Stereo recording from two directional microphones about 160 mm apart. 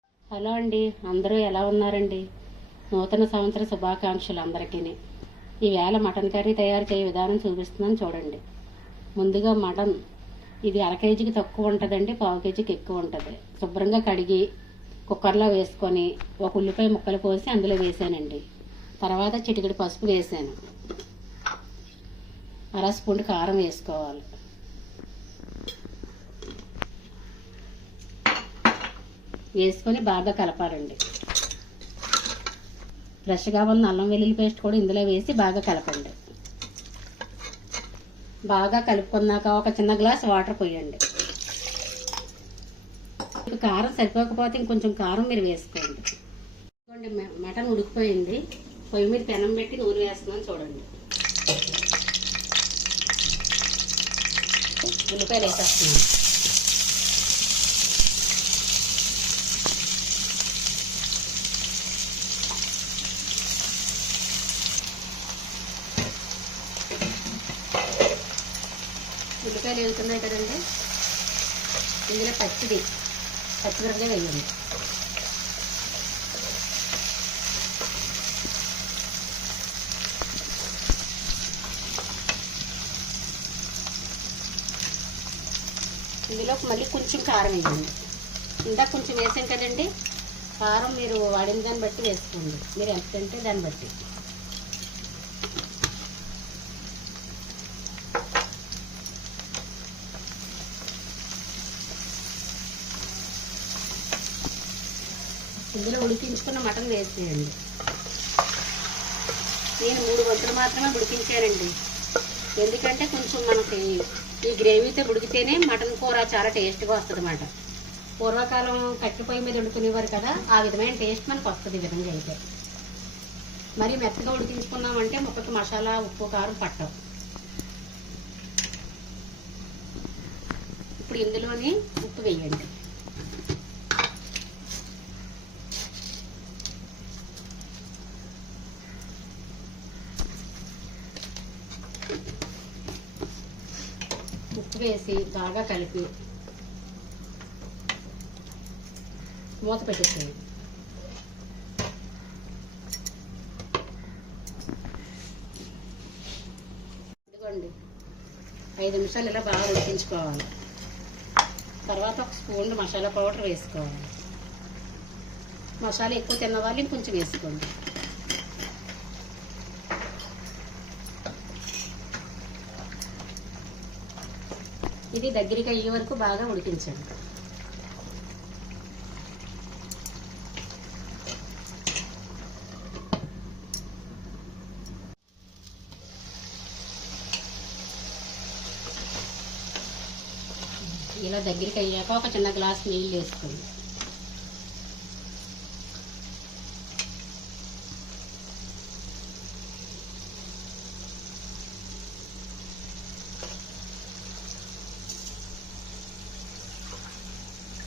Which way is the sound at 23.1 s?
25° left (ahead or behind).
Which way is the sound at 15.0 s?
20° left (ahead or behind).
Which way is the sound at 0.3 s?
30° left (ahead or behind).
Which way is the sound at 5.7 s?
35° left (ahead or behind).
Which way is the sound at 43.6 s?
55° left (ahead or behind).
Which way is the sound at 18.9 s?
20° left (ahead or behind).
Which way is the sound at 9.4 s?
20° left (ahead or behind).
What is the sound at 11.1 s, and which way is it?
A woman's voice, 25° left (ahead or behind).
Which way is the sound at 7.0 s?
20° left (ahead or behind).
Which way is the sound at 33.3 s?
35° left (ahead or behind).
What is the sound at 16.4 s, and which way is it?
Speech, 35° left (ahead or behind).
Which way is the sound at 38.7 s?
50° left (ahead or behind).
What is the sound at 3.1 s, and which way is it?
Speech, 35° left (ahead or behind).